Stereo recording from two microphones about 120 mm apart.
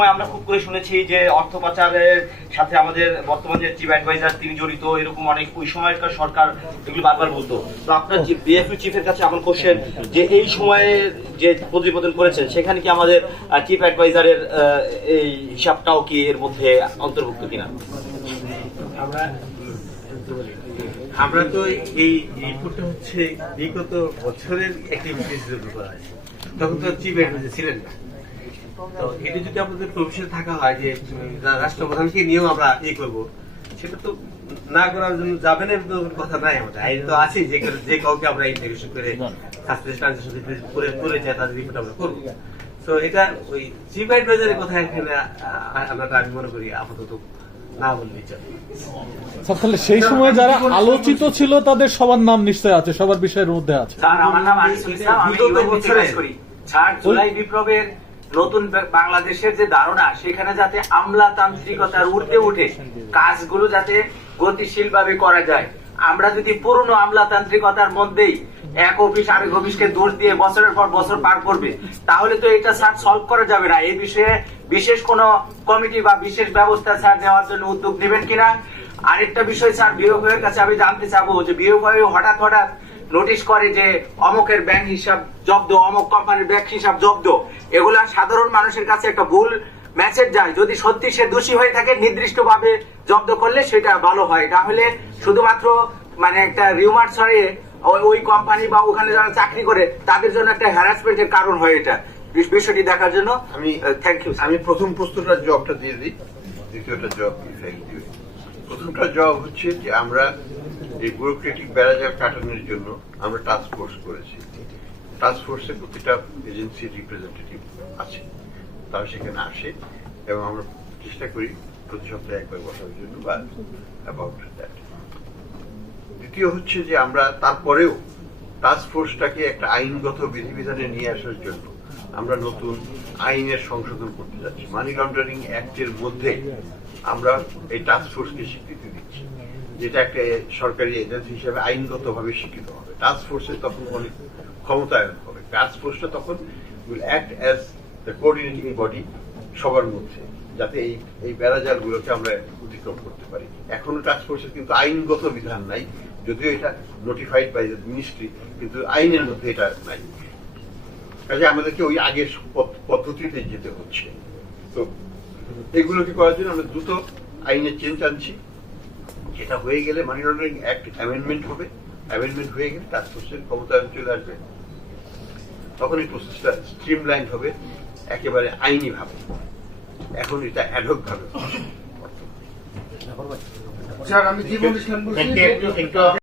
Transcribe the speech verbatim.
আমরা খুব করে শুনেছি যে অর্থ পাচারের সাথে আমাদের বর্তমান যে চিফ অ্যাডভাইজার তিনি জড়িত, এরকম অনেক ওই সময়কার সরকার এগুলো বারবার বলতো। তো আপনার বিএফইউ চিফের কাছে আমার কোশ্চেন যে এই সময়ে যে প্রতিবেদন করেছেন সেখানে কি আমাদের চিফ অ্যাডভাইজারের এই হিসাবটাও কি এর মধ্যে অন্তর্ভুক্ত কিনা? আমরা আমরা তো এই রিপোর্টটা হচ্ছে বিগত বছরের অ্যাক্টিভিটিস এর উপর আছে, তখন তো চিফ অ্যাডভাইজার ছিলেন না। তো এটা যদি আমাদের প্রফেশন থাকা হয় যে রাষ্ট্রপ্রধানকে নিয়েও আমরা ইয়ে করবো, সেটা তো না করার জন্য যাবে না কথা নাই। আমাদের আইন তো আছে যে যে কাউকে আমরা ইন্টিগ্রেশন করে সাসপেন্স ট্রানজাকশন করে করে যায় তাদের রিপোর্ট আমরা করবো। তো এটা ওই চিফ অ্যাডভাইজারের কথা এখানে আমরা আমি মনে করি আপাতত না বললেই চলে। তাহলে সেই সময় যারা আলোচিত ছিল তাদের সবার নাম নিশ্চয় আছে, সবার বিষয়ের মধ্যে আছে। স্যার আমার নাম আনিসুল ইসলাম, আমি ইউএনতে কাজ করি। স্যার জুলাই বিপ্লবের নতুন বাংলাদেশের যে ধারণা, সেখানে যাতে আমলাতান্ত্রিকতার ঊর্ধ্বে উঠে কাজগুলো যাতে গতিশীল ভাবে করা যায়। আমরা যদি পুরনো আমলাতান্ত্রিকতার মধ্যেই এক অফিস আরেক অফিসকে দোষ দিয়ে বছরের পর বছর পার করবে, তাহলে তো এটা স্যার সলভ করা যাবে না। এই বিষয়ে বিশেষ কোন কমিটি বা বিশেষ ব্যবস্থা স্যার নেওয়ার জন্য উদ্যোগ নেবেন কিনা? আরেকটা বিষয় স্যার, বিএফআই এর কাছে আমি জানতে চাবো যে বিএফআই হঠাৎ হঠাৎ নোটিশ করে যে অমুকের ব্যাংক হিসাব জব্দ, অমুক কোম্পানির ব্যাংক হিসাব জব্দ, এগুলা সাধারণ মানুষের কাছে একটা ভুল মেসেজ যায়। যদি সত্যি সে দোষী হয়ে থাকে নির্দিষ্ট ভাবে জব্দ করলে সেটা ভালো হয়, না হলে শুধুমাত্র মানে একটা রিউমার ছড়িয়ে ওই কোম্পানি বা ওখানে যারা চাকরি করে তাদের জন্য একটা হ্যারাসমেন্টের কারণ হয়। এটা বিষয়টি দেখার জন্য আমি থ্যাংক ইউ। আমি প্রথম প্রশ্নটার জবাবটা দিয়ে দিই, দ্বিতীয়টা জবাব দিই। প্রথমটা জবাব হচ্ছে যে আমরা এই ব্যুরোক্রেটিক ব্যারাজার কাটানোর জন্য আমরা টাস্ক ফোর্স করেছি। টাস্ক ফোর্সে প্রতিটা এজেন্সির রিপ্রেজেন্টেটিভ আছে, তারা সেখানে আসে এবং আমরা চেষ্টা করি প্রতি সপ্তাহে একবার বসার জন্য বা অ্যাবাউট দ্যাট। দ্বিতীয় হচ্ছে যে আমরা তারপরেও টাস্ক ফোর্সটাকে একটা আইনগত বিধিবিধানে নিয়ে আসার জন্য আমরা নতুন আইনের সংশোধন করতে যাচ্ছি। মানি লন্ডারিং অ্যাক্টের মধ্যে আমরা এই টাস্ক ফোর্সকে স্বীকৃতি দিচ্ছি, যেটা একটা সরকারি এজেন্সি হিসেবে আইনগতভাবে স্বীকৃত হবে। টাস্ক ফোর্সের তখন অনেক ক্ষমতায়ন হবে। টাস্ক ফোর্সটা তখন will act as the coordinating body সবার মধ্যে, যাতে এই এই বেড়াজালগুলোকে আমরা অতিক্রম করতে পারি। এখনো টাস্ক ফোর্সের কিন্তু আইনগত বিধান নাই, যদিও এটা নোটিফাইড বাই দ্য মিনিস্ট্রি, কিন্তু আইনের মধ্যে এটা নাই। কাজে আমাদেরকে ওই আগের পদ্ধতিতে যেতে হচ্ছে। তো এগুলোকে করার জন্য আমরা দ্রুত আইনের চেঞ্জ আনছি, যেটা হয়ে গেলে মানি লন্ডারিং অ্যাক্ট অ্যামেন্ডমেন্ট হবে। অ্যামেন্ডমেন্ট হয়ে গেলে টাস্ক ফোর্সের ক্ষমতায়ন চলে আসবে, তখন এই প্রসেসটা স্ট্রিমলাইন হবে একেবারে আইনি ভাবে। এখন এটা অ্যাডহক ভাবে।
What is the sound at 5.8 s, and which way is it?
A man's voice, 10° right (ahead or behind).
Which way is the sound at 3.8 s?
10° right (ahead or behind).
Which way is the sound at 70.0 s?
20° left (ahead or behind).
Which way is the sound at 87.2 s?
25° left (ahead or behind).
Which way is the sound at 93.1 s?
20° left (ahead or behind).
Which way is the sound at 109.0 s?
20° left (ahead or behind).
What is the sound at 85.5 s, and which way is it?
A man's voice, 60° left (ahead or behind).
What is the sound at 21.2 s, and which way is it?
A man's voice, 40° left (ahead or behind).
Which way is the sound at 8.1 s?
50° left (ahead or behind).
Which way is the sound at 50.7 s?
15° right (ahead or behind).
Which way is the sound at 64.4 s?
25° left (ahead or behind).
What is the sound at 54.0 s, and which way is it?
A man's voice, 25° left (ahead or behind).